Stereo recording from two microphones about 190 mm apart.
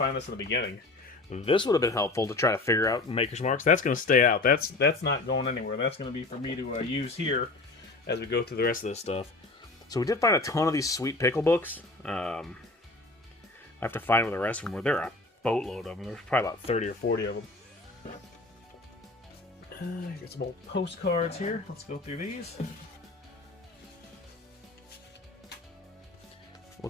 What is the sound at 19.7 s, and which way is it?
Music, 55° left (ahead or behind).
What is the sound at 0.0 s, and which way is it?
Speech, 65° left (ahead or behind).